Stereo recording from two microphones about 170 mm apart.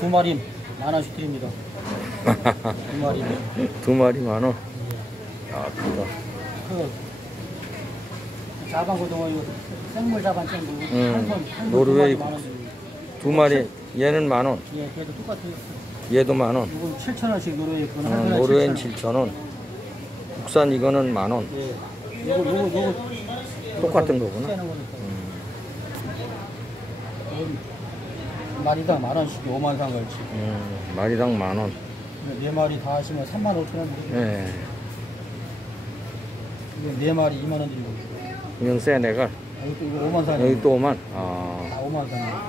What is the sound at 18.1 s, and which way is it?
Speech, 15° right (ahead or behind).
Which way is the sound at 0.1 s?
35° right (ahead or behind).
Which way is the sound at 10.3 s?
15° right (ahead or behind).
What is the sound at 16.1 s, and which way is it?
Speech, centre (ahead or behind).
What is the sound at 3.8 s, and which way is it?
Speech, centre (ahead or behind).